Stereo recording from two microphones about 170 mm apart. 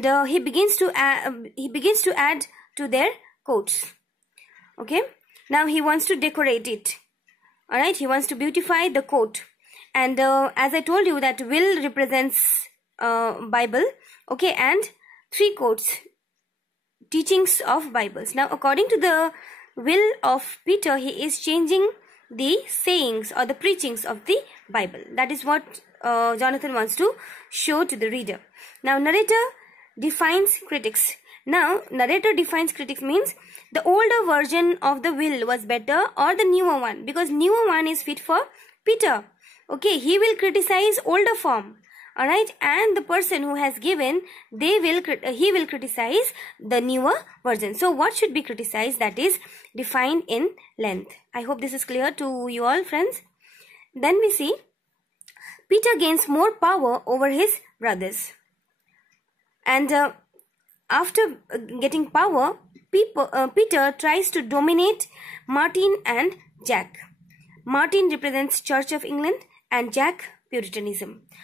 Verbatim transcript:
the, he begins to add, he begins to add to their coats. Okay, now he wants to decorate it. All right, he wants to beautify the coat. And uh, as I told you that will represents uh, Bible. Okay, and three coats, teachings of Bibles. Now according to the will of Peter, he is changing the sayings or the preachings of the Bible. That is what uh, Jonathan wants to show to the reader. Now narrator defines critics. Now narrator defines critics means the older version of the will was better or the newer one, because newer one is fit for Peter. Okay, he will criticize older form. Alright, and the person who has given, they will he will criticize the newer version. So what should be criticized? That is defined in length. I hope this is clear to you all, friends. Then we see Peter gains more power over his brothers, and uh, after getting power, people, uh, Peter tries to dominate Martin and Jack. Martin represents Church of England and Jack Puritanism.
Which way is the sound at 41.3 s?
15° left (ahead or behind).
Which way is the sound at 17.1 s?
Centre (ahead or behind).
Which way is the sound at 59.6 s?
Centre (ahead or behind).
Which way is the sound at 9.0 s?
15° left (ahead or behind).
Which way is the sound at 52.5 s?
Centre (ahead or behind).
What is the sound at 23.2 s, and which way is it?
Speech, centre (ahead or behind).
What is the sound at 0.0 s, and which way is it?
Speech, centre (ahead or behind).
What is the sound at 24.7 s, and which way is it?
A woman's voice, centre (ahead or behind).